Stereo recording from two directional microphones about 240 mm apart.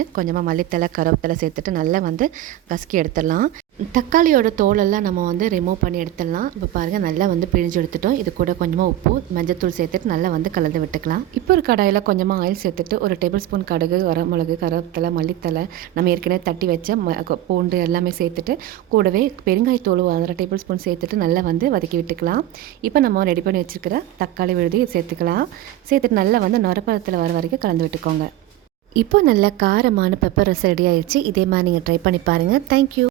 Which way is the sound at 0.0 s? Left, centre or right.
Right.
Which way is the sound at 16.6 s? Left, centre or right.
Right.